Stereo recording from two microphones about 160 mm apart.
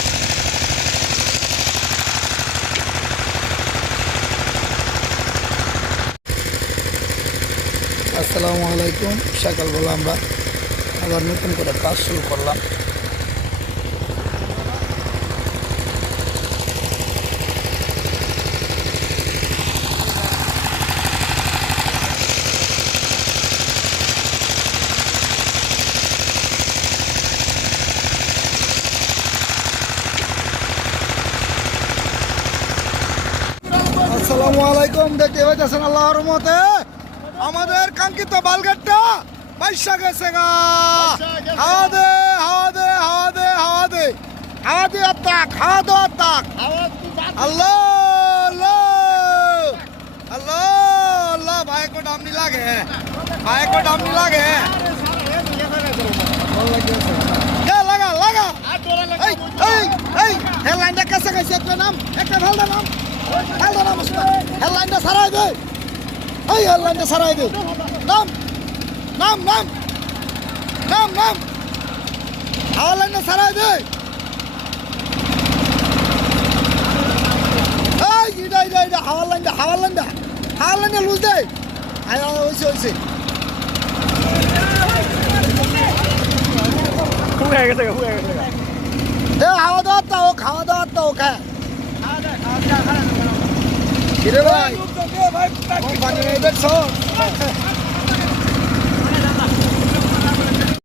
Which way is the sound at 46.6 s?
65° left (ahead or behind).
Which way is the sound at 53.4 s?
10° left (ahead or behind).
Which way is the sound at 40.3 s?
15° left (ahead or behind).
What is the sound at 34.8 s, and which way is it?
Speech, 20° left (ahead or behind).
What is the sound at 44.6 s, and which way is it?
Speech, 5° right (ahead or behind).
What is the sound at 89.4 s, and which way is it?
Speech, 5° right (ahead or behind).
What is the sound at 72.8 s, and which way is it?
Speech, 15° left (ahead or behind).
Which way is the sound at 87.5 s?
15° right (ahead or behind).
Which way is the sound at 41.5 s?
15° left (ahead or behind).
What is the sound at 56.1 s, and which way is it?
Vehicle, 30° right (ahead or behind).